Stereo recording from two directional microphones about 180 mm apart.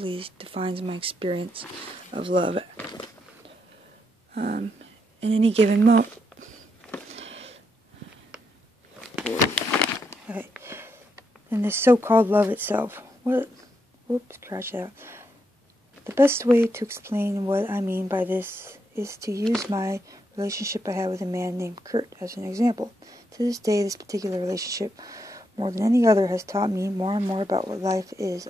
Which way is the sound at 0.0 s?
30° right (ahead or behind).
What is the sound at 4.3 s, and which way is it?
Speech, 55° right (ahead or behind).